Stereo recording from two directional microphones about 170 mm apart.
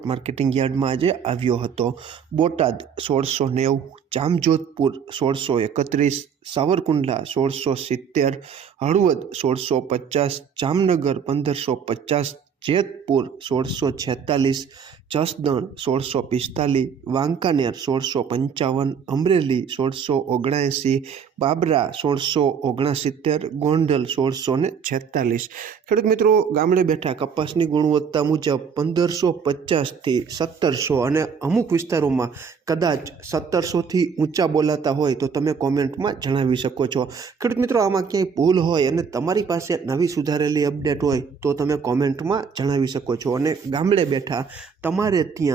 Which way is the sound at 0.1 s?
40° right (ahead or behind).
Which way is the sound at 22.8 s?
35° right (ahead or behind).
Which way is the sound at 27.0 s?
35° right (ahead or behind).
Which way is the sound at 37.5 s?
15° right (ahead or behind).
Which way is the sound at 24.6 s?
50° right (ahead or behind).